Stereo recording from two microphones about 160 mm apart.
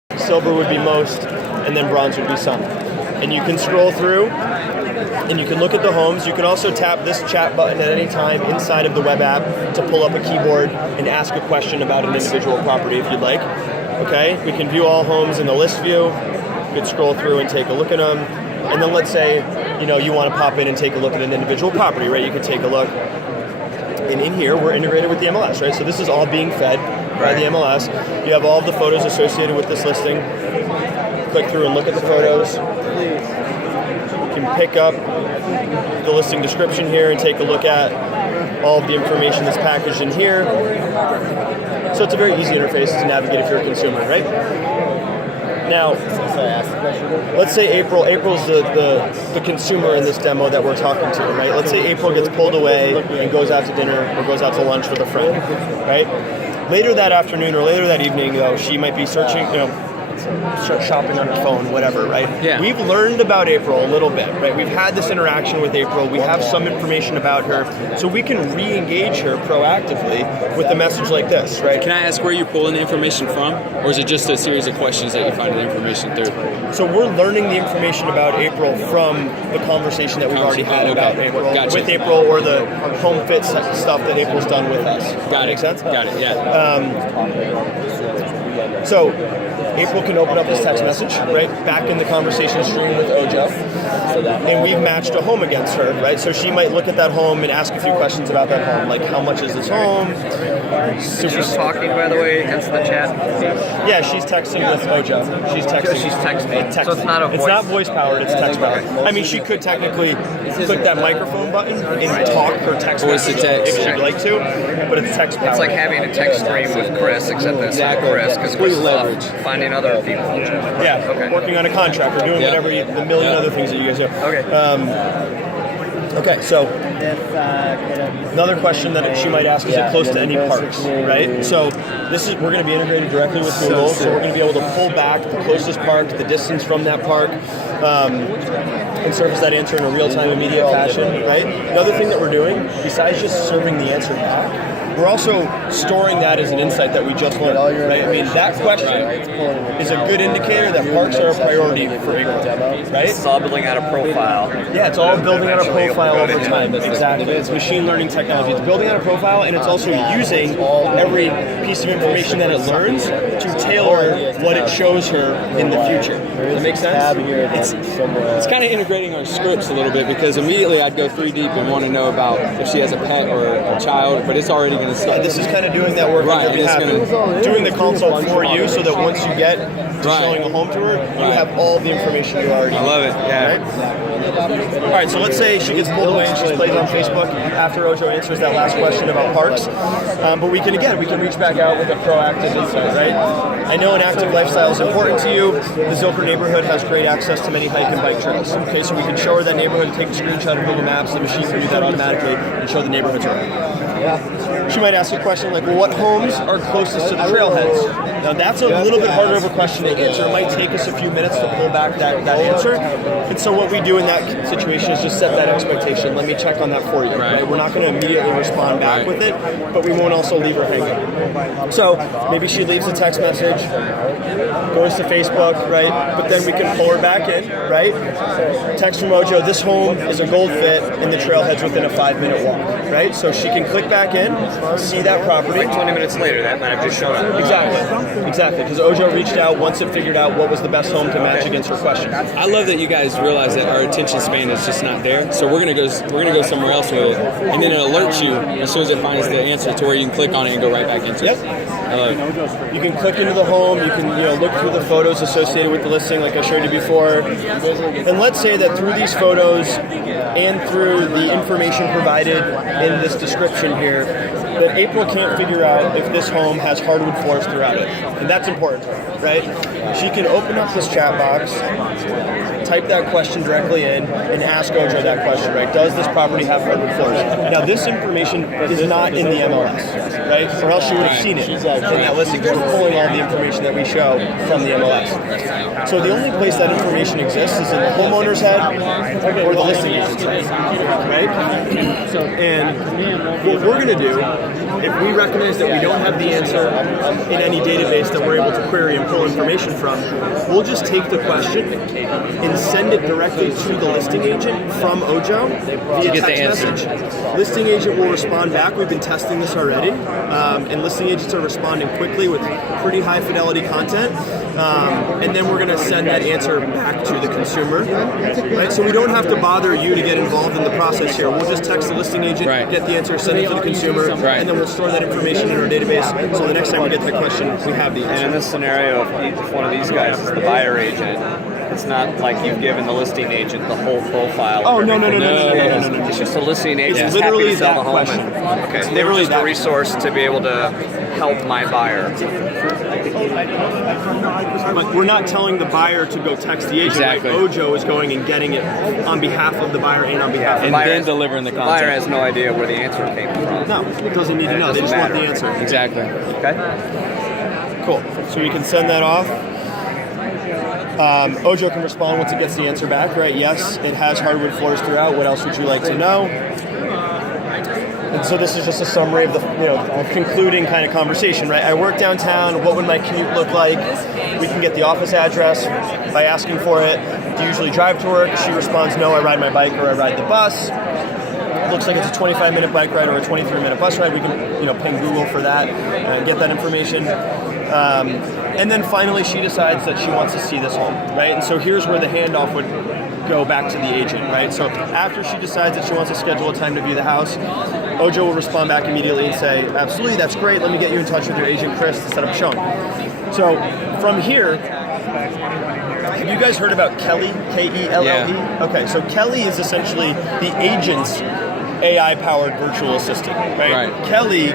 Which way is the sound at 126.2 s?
30° right (ahead or behind).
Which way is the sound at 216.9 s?
35° right (ahead or behind).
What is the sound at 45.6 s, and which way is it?
Speech, 35° right (ahead or behind).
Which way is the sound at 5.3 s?
30° right (ahead or behind).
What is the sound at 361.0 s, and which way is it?
Speech, 25° right (ahead or behind).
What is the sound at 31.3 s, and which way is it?
Speech, 30° right (ahead or behind).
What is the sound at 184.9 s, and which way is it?
Speech, 30° right (ahead or behind).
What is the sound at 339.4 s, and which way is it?
Speech, centre (ahead or behind).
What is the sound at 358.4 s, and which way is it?
Speech, 35° right (ahead or behind).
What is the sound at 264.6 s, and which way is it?
Speech, 30° right (ahead or behind).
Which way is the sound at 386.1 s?
30° right (ahead or behind).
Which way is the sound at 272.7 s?
25° right (ahead or behind).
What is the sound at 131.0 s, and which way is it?
A man's voice, 35° right (ahead or behind).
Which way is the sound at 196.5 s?
25° right (ahead or behind).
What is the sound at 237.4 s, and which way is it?
A man's voice, 30° right (ahead or behind).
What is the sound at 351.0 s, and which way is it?
Speech, 40° right (ahead or behind).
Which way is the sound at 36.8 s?
30° right (ahead or behind).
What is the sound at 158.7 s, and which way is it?
Speech, 40° right (ahead or behind).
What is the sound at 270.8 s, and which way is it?
Speech, 25° right (ahead or behind).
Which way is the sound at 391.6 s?
35° right (ahead or behind).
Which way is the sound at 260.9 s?
30° right (ahead or behind).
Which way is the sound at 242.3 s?
50° right (ahead or behind).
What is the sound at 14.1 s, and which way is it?
Speech, 35° right (ahead or behind).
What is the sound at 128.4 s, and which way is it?
A man's voice, 30° right (ahead or behind).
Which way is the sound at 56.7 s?
30° right (ahead or behind).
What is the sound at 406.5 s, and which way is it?
A man's voice, 30° right (ahead or behind).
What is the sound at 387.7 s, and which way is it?
A man's voice, 25° right (ahead or behind).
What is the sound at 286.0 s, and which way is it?
Speech, 30° right (ahead or behind).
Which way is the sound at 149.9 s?
35° right (ahead or behind).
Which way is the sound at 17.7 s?
30° right (ahead or behind).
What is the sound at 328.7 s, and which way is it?
A man's voice, 25° right (ahead or behind).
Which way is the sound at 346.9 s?
55° right (ahead or behind).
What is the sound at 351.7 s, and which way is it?
Speech, 15° right (ahead or behind).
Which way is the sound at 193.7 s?
30° right (ahead or behind).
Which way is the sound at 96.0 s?
30° right (ahead or behind).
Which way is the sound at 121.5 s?
35° right (ahead or behind).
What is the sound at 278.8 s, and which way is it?
Speech, 30° right (ahead or behind).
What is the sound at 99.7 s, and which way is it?
Speech, 30° right (ahead or behind).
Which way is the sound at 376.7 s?
20° right (ahead or behind).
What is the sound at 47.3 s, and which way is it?
A man's voice, 30° right (ahead or behind).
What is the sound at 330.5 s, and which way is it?
A man's voice, 20° right (ahead or behind).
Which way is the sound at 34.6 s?
30° right (ahead or behind).